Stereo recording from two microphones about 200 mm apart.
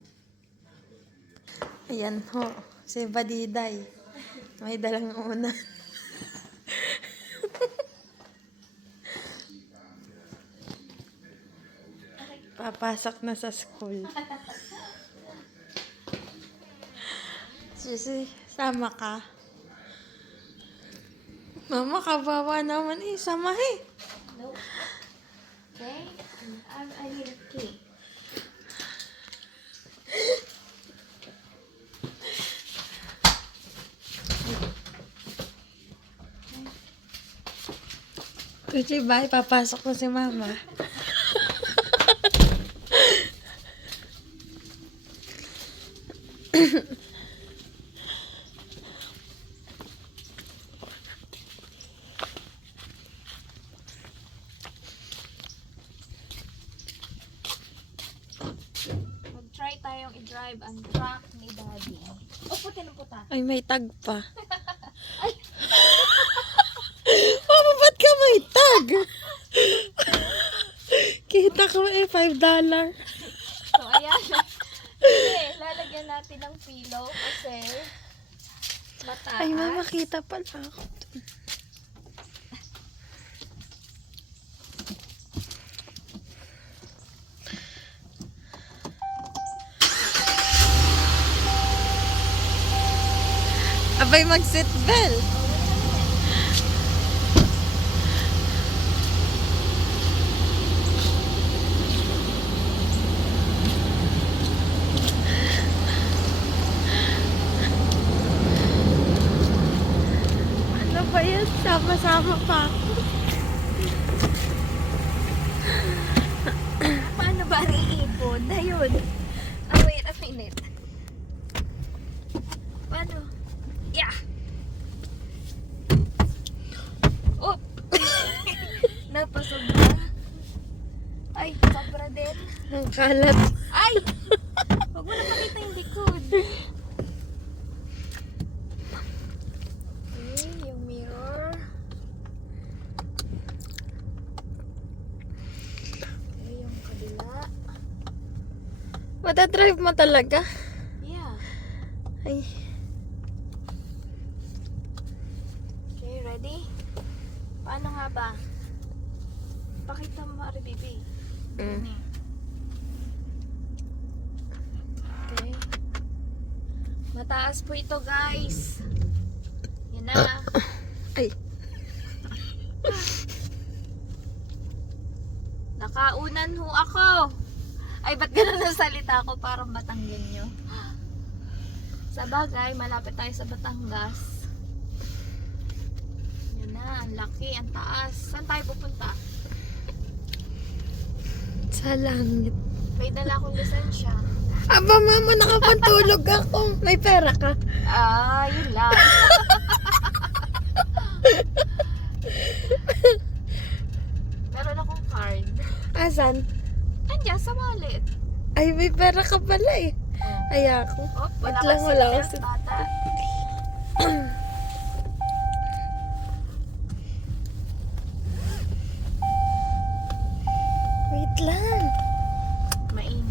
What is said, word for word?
Ayan ho, si Badiday. May dalang unan. Papasok na sa school. Sisi, sama ka. Mama, kabawa naman eh. Sama eh. Nope. Okay? I, I need a key. Kasi bye, papasok na si Mama. Mag-try tayong i-drive ang truck ni Daddy. Oh, puti ng puta. Ay, may tag pa. Ay! Mama, ba't ka may tag? Kita ko eh, five dollars. So, ayan. Hindi, lalagyan natin ng pillow kasi mataas. Ay, mama, kita pala ako. Abay, mag-seatbelt. Ano ba yan? Sama-sama pa ako. Paano ba ang iipon? Ayun. Oh, wait a minute. Paano? Yeah. Oh. Napasobra. Ay, sobra din. Ang kalat. Ay! Huwag mo na pakita yung likod. Okay, yung mirror. Okay, yung kabila. Matadrive mo talaga? Yeah. Ay. Ready? Paano nga ba? Pakita mo, Ari Bibi. Mm. Okay. Mataas po ito, guys. Yan na. Ay. Nakaunan ho ako. Ay, ba't ganun ang salita ko? Parang Batanggan nyo. Sa bagay, malapit tayo sa Batangas. Ang laki, ang taas. Saan tayo pupunta? Sa langit. May dala akong lisensya. Aba, mama, nakapantulog ako. May pera ka? Ah, yun lang. Meron akong card. Asan? Andiyan, sa wallet. Ay, may pera ka pala eh. Ay, ako. Oh, wala lang, wala ako. Bata. Wait lang. Mainit.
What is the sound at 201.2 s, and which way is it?
Whimper, 45° left (ahead or behind).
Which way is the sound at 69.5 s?
35° left (ahead or behind).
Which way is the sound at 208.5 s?
50° left (ahead or behind).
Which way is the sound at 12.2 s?
5° left (ahead or behind).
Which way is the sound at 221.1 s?
35° left (ahead or behind).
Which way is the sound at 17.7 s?
15° left (ahead or behind).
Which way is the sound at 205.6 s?
50° left (ahead or behind).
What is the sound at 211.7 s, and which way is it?
A woman's voice, 35° left (ahead or behind).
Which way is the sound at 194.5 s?
45° left (ahead or behind).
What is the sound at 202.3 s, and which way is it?
Gasp, 40° left (ahead or behind).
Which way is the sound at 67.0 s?
30° left (ahead or behind).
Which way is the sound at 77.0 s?
Centre (ahead or behind).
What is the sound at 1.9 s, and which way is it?
A woman's voice, 15° left (ahead or behind).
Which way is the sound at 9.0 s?
15° left (ahead or behind).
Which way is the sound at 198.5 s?
45° left (ahead or behind).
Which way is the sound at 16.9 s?
Centre (ahead or behind).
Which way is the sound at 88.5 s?
5° left (ahead or behind).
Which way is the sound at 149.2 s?
50° left (ahead or behind).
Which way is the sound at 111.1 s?
5° left (ahead or behind).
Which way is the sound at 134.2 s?
35° left (ahead or behind).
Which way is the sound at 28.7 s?
5° left (ahead or behind).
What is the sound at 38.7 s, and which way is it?
Speech, 45° left (ahead or behind).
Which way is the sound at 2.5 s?
15° left (ahead or behind).